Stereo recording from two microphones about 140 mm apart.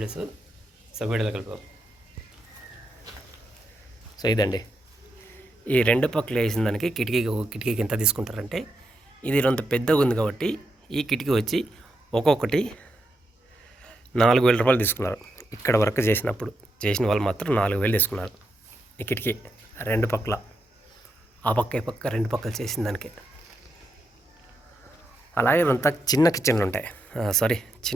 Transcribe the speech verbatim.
So వీడియోలో కలుపుదాం. So ఇదండి ఈ రెండు పక్కలు వేసిన దానికి కిటికీకి కిటికీకి ఎంత తీసుకుంటారంటే ఇది కొంత పెద్దగా ఉంది కాబట్టి ఈ కిటికీ వచ్చి ఒక్కొక్కటి నాలుగు వేల రూపాయలు తీసుకున్నారు. ఇక్కడ వర్క్ చేసినప్పుడు చేసిన వాళ్ళు మాత్రం నాలుగు వేలు తీసుకున్నారు. ఈ కిటికీ రెండు పక్కల ఆ పక్క ఈ పక్క రెండు పక్కలు చేసిన దానికి. అలాగే కొంత చిన్న కిచెన్లు ఉంటాయి, సారీ చిన్న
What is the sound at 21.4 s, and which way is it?
Speech, 10° left (ahead or behind).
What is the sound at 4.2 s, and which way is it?
Speech, 30° left (ahead or behind).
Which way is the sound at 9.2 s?
10° left (ahead or behind).